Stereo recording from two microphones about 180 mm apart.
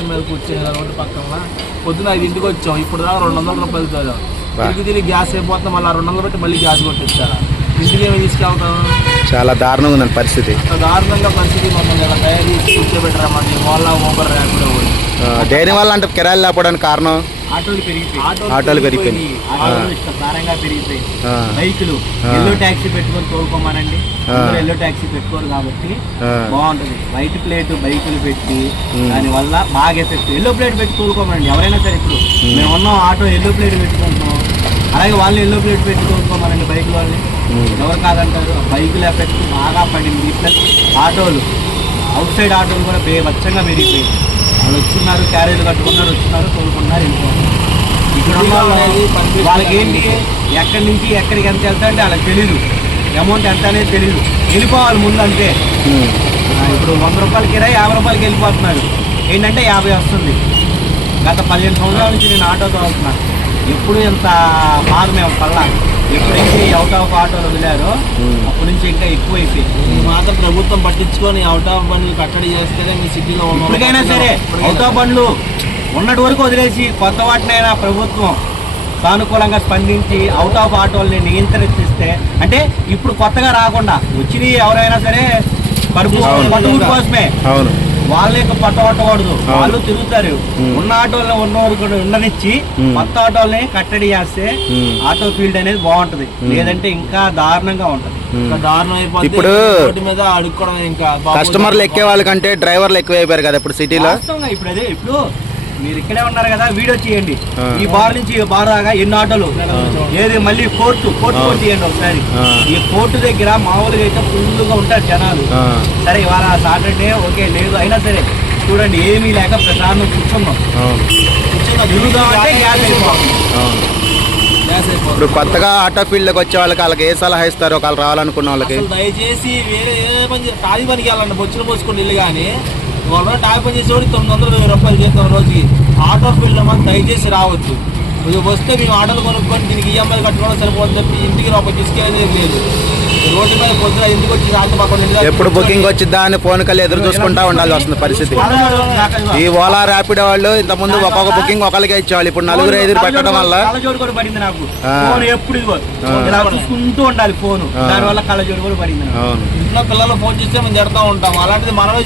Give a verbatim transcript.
మీద కూర్చొని రోడ్డు పక్కన పొద్దున ఐదు ఇంటికి వచ్చాం, ఇప్పుడు దాకా రెండు వందల రూపాయలు తోదాం. ఇంటికి తిరిగి గ్యాస్ అయిపోతే మళ్ళీ రెండు వందలు పెట్టి మళ్ళీ గ్యాస్ కొట్టిస్తారా? ఇంటికి ఏమి తీసుకెళ్తాం? చాలా దారుణంగా ఉందండి పరిస్థితి. దారుణంగా పరిస్థితి. మమ్మల్ని ఇలా తయారు చేసి కూర్చోబెట్టరా మాకు వాళ్ళ ఊబర్ ర్యాపిడో కూడా. డైరీ వాళ్ళ అంటే కిరాయిలు లేకపోవడానికి కారణం ఆటోలు పెరిగిపోయి ఆటోలు పెరిగిపోయి సారంగా పెరిగిపోయి బైకులు ఎల్లో ట్యాక్సీ పెట్టుకొని తోలుకోమానండి. ఎల్లో ట్యాక్సీ పెట్టుకోరు కాబట్టి బాగుంటది. వైట్ ప్లేట్ బైకులు పెట్టి దాని వల్ల బాగా ఎఫెక్ట్. ఎల్లో ప్లేట్ పెట్టి తోలుకోమండి ఎవరైనా సరే. ఇప్పుడు మేము ఉన్నాం ఆటో ఎల్లో ప్లేట్ పెట్టుకుంటున్నాం, అలాగే వాళ్ళు ఎల్లో ప్లేట్ పెట్టి తోలుకోమానండి బైక్ వాళ్ళని. ఎవరు కాదంటారు? బైకుల ఎఫెక్ట్ బాగా పడింది. ప్లస్ ఆటోలు అవుట్ సైడ్ ఆటోలు కూడా బేవచ్చంగా పెరిగిపోయింది. వాళ్ళు వస్తున్నారు, క్యారేజీలు కట్టుకున్నారు, వస్తున్నారు, తోలుకున్నారు, వెళ్ళిపోతున్నారు. ఇక్కడ ఉన్న వాళ్ళకి ఏంటి ఎక్కడి నుంచి ఎక్కడికి ఎంత వెళ్తా అంటే వాళ్ళకి తెలీదు, అమౌంట్ ఎంత అనేది తెలీదు. వెళ్ళిపోవాలి ముందు అంతే. ఇప్పుడు వంద రూపాయల కిరాయి యాభై రూపాయలకి వెళ్ళిపోతున్నారు. ఏంటంటే యాభై వస్తుంది. గత పదిహేను సంవత్సరాల నుంచి నేను ఆటో తోలుతున్నాను. ఎప్పుడు ఎంత బాధ మేము పల్లా. ఎప్పుడైతే అవుట్ ఆఫ్ ఆటోలు వదిలారో అప్పటి నుంచి ఇంకా ఎక్కువ అయిపోయింది. మాత్రం ప్రభుత్వం పట్టించుకొని అవుట్ ఆఫ్ బండ్లు కట్టడి చేస్తేనే మీ సిటీలో ఉన్న ఇప్పటికైనా సరే అవుట్ ఆఫ్ బండ్లు ఉన్నటి వరకు వదిలేసి కొత్త వాటినైనా ప్రభుత్వం సానుకూలంగా స్పందించి అవుట్ ఆఫ్ ఆటోల్ని నియంత్రిస్తే, అంటే ఇప్పుడు కొత్తగా రాకుండా వచ్చినవి ఎవరైనా సరే కడుపు పట్టుబడి కోసమే వాళ్ళకి పట్టబట్టకూడదు. వాళ్ళు తిరుగుతారు. ఉన్న ఆటోల్ని ఉన్న వరకు ఉండనిచ్చి కొత్త ఆటోల్ని కట్టడి చేస్తే ఆటో ఫీల్డ్ అనేది బాగుంటది. లేదంటే ఇంకా దారుణంగా ఉంటది. ఇంకా దారుణం అయిపోతుంది. ఇప్పుడు రోడ్డు మీద అడుక్కోవడం ఇంకా కస్టమర్లు ఎక్కే వాళ్ళకంటే డ్రైవర్లు ఎక్కువ అయిపోయారు కదా ఇప్పుడు సిటీలో. ఇప్పుడు అదే ఇప్పుడు మీరు ఇక్కడే ఉన్నారు కదా, వీడియో చేయండి. ఈ బార్ నుంచి ఈ బార్ దాకా ఎన్ని ఆటోలు, ఏది మళ్ళీ కోర్టు కోర్టు కూడా చేయండి ఒకసారి. ఈ కోర్టు దగ్గర మామూలుగా అయితే ఫుల్గా ఉంటారు జనాలు. సరే ఇవాళ సాటర్డే ఓకే లేదు, అయినా సరే చూడండి ఏమీ లేక ప్రశాంతం కూర్చున్నాం. కూర్చున్నా తిరుగుదామంటే గ్యాస్ అయిపోతుంది. ఇప్పుడు కొత్తగా ఆటో ఫీల్డ్ లోకి వచ్చే వాళ్ళకి వాళ్ళకి ఏ సలహా ఇస్తారు? ఒకళ్ళు రావాలనుకున్న వాళ్ళకి దయచేసి వేరే ఏ పని టాయి పనికి వెళ్ళండి, బొచ్చులు పోసుకుని ఇల్లు. కానీ వాళ్ళ టాయి పని చేసేవాడి తొమ్మిది వందల వెయ్యి రూపాయలు చేస్తాం రోజుకి. ఆటో ఫీల్డ్ లో మనం దయచేసి రావద్దు. వస్తే మేము ఆటోలు కొనుక్కొని దీనికి ఈఎంఐ కట్టుకోవడం సరిపోతుంది తప్పి ఇంటికి రూపాయి తీసుకెళ్ళేది లేదు. రోడ్డు మీద పొద్దున ఇంటికి వచ్చి రాత్రి ఎప్పుడు బుకింగ్ వచ్చిద్దా అని ఫోన్ కల్లా ఎదురు చూసుకుంటా ఉండాల్సి వస్తుంది పరిస్థితి. ఈ ఓలా ర్యాపిడో వాళ్ళు ఇంత ముందు ఒక్కొక్క బుకింగ్ ఒకరికే ఇచ్చేవాళ్ళు, ఇప్పుడు నలుగురు ఐదుగురు పెట్టడం వల్ల కళ్ళజోడు కూడా పడింది నాకు. ఫోన్ ఎప్పుడు ఇలా చూసుకుంటూ ఉండాలి ఫోన్, దాని వల్ల కళ్ళజోడు కూడా పడింది. ఇంట్లో పిల్లలు ఫోన్ చేస్తే మేము జరుగుతూ ఉంటాం. అలాంటిది మనమే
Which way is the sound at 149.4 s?
10° left (ahead or behind).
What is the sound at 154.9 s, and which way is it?
Speech, 10° left (ahead or behind).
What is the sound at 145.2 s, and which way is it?
Speech, 10° left (ahead or behind).